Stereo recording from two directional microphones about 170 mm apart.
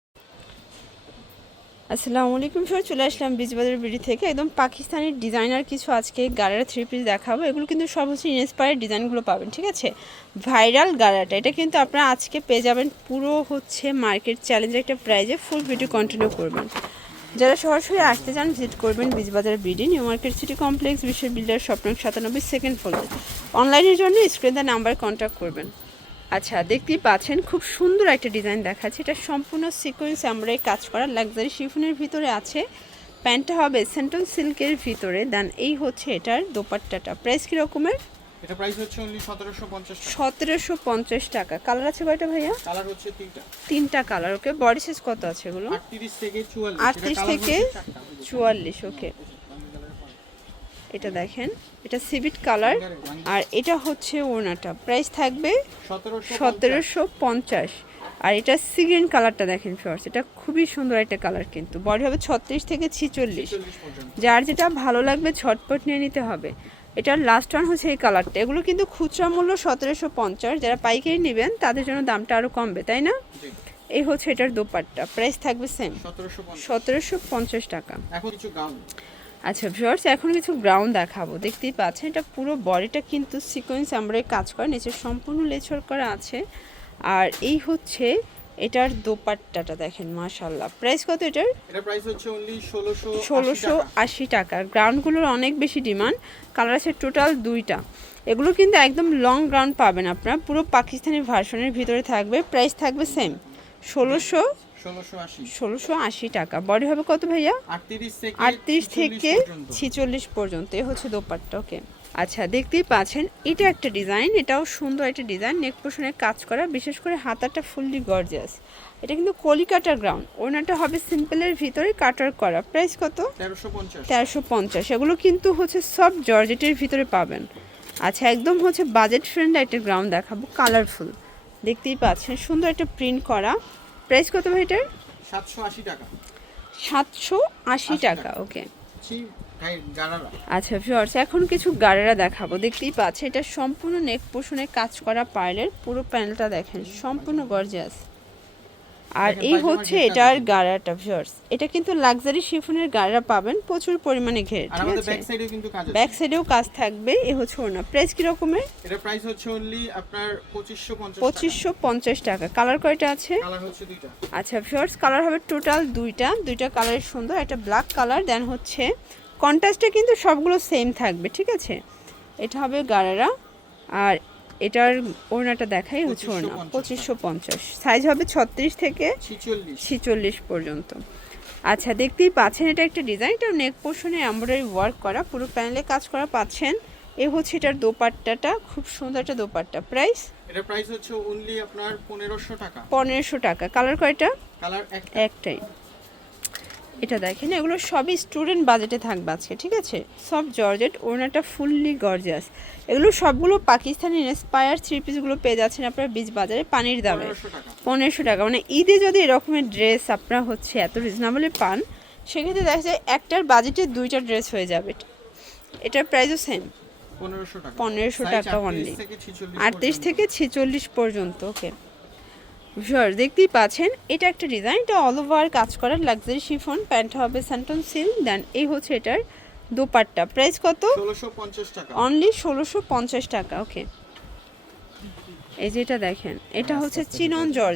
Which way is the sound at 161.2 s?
Centre (ahead or behind).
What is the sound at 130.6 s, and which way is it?
Speech, 20° right (ahead or behind).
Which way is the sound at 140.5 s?
10° right (ahead or behind).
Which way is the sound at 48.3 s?
5° right (ahead or behind).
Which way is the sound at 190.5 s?
10° right (ahead or behind).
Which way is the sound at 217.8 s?
Centre (ahead or behind).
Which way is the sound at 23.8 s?
5° right (ahead or behind).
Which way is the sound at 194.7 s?
20° right (ahead or behind).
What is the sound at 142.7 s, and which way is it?
A woman's voice, 5° right (ahead or behind).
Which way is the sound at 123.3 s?
15° right (ahead or behind).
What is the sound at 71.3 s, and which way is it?
Speech, 5° right (ahead or behind).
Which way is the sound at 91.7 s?
15° right (ahead or behind).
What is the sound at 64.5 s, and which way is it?
A woman's voice, 15° right (ahead or behind).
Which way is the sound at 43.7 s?
5° right (ahead or behind).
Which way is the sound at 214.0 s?
Centre (ahead or behind).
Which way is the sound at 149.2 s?
5° right (ahead or behind).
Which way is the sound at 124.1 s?
Centre (ahead or behind).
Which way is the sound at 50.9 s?
Centre (ahead or behind).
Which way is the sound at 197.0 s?
5° right (ahead or behind).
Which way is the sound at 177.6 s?
10° right (ahead or behind).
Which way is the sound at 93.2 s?
10° left (ahead or behind).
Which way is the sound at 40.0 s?
Centre (ahead or behind).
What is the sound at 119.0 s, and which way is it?
Speech, 5° right (ahead or behind).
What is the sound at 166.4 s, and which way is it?
A woman's voice, centre (ahead or behind).